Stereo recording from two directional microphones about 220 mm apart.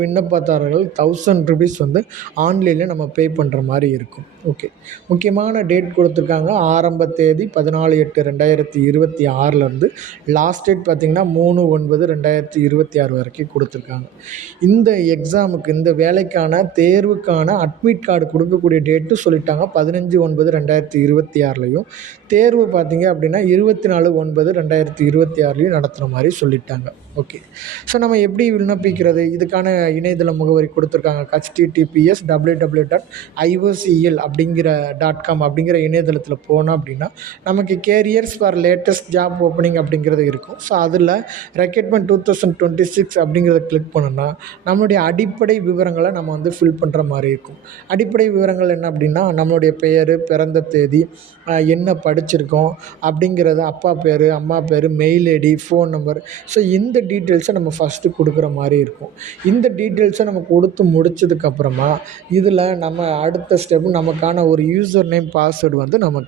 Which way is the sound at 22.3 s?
35° right (ahead or behind).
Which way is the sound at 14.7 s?
35° right (ahead or behind).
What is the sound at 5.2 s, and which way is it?
Speech, 30° right (ahead or behind).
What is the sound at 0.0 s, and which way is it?
Speech, 35° right (ahead or behind).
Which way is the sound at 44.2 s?
40° right (ahead or behind).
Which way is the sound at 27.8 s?
40° right (ahead or behind).